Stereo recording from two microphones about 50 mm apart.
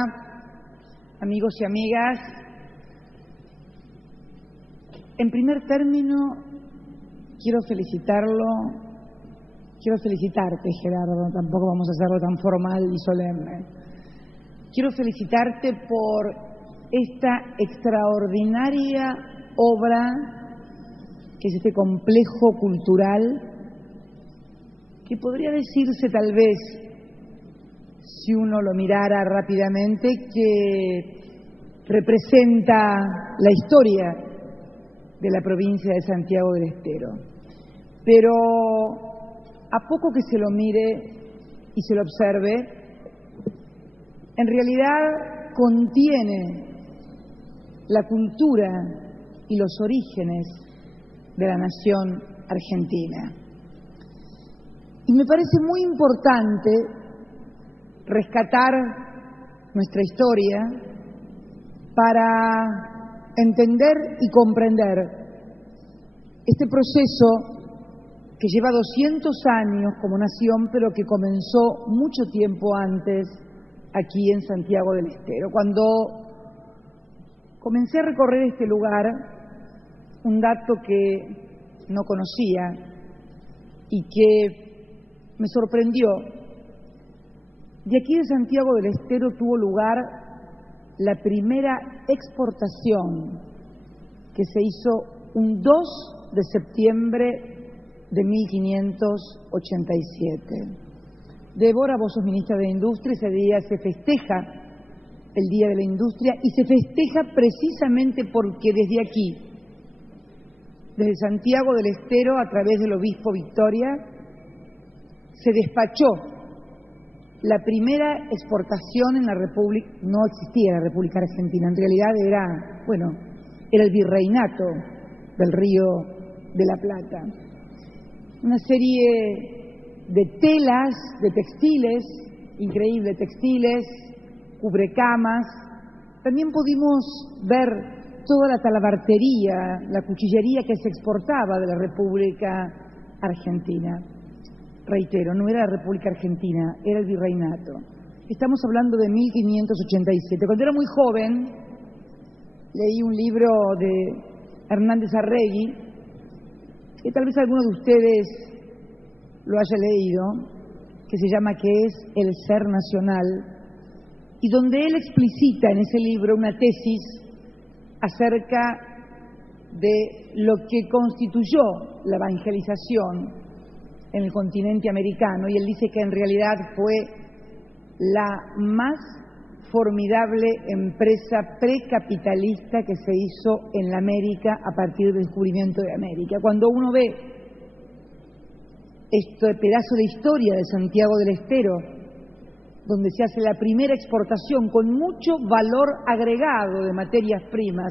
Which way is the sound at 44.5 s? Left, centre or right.
Centre.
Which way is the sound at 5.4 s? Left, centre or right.
Centre.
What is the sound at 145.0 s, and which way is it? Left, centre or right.
A man's voice, right.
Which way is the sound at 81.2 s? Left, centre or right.
Right.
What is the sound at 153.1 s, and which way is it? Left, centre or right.
A man's voice, centre.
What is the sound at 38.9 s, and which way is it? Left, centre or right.
Music, right.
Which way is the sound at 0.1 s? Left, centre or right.
Right.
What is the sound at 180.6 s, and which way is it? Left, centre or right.
Speech, right.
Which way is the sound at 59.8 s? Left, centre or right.
Centre.